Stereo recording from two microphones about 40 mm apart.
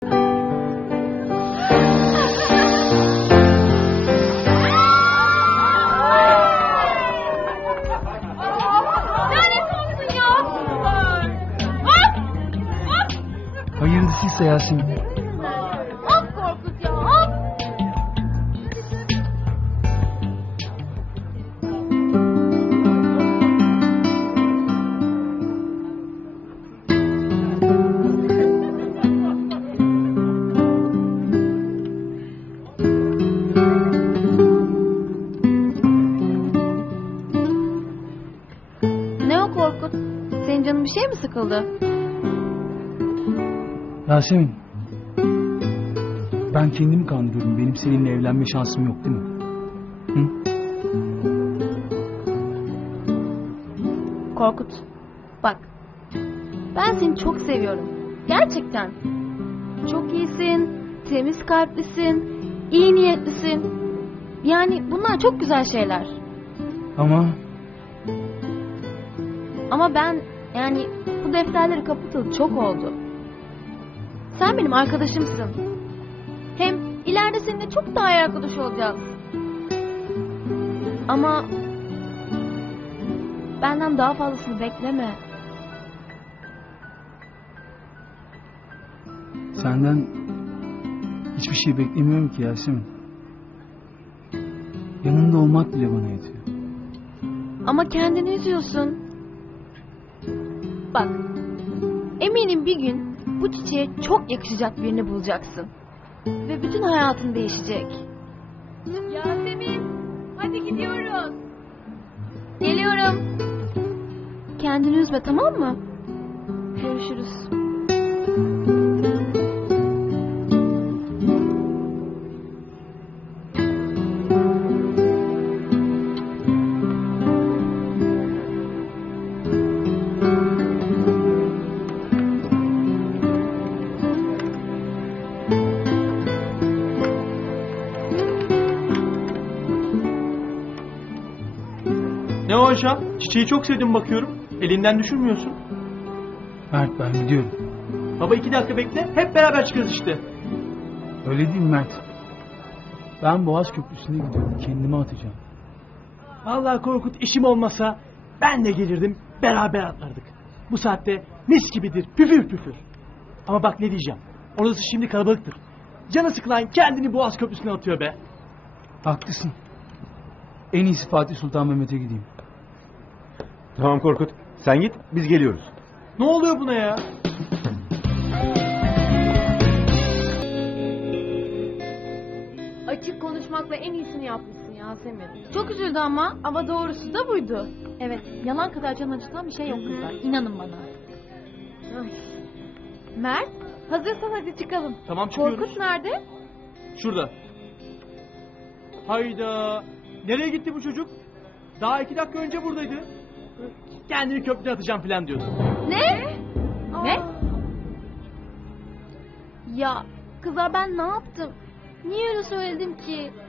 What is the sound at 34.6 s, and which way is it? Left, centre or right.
Music, left.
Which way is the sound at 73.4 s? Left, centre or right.
Left.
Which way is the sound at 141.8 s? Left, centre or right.
Left.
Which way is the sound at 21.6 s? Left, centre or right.
Left.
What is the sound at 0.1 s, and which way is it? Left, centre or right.
Music, left.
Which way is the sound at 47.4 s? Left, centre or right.
Left.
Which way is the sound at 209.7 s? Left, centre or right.
Left.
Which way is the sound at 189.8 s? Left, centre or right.
Left.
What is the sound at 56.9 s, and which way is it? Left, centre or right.
A woman's voice, left.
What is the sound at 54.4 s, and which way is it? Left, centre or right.
A woman's voice, left.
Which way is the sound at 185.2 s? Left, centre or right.
Left.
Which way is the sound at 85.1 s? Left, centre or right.
Left.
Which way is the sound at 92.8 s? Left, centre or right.
Left.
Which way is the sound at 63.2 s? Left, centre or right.
Left.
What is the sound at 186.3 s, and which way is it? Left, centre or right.
A man's voice, left.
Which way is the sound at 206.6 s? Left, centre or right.
Left.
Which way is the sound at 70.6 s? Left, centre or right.
Left.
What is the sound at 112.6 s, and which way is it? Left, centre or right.
Music, left.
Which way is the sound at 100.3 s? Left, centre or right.
Left.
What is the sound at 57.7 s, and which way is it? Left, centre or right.
Music, left.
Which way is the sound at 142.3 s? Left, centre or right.
Left.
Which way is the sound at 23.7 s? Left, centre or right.
Left.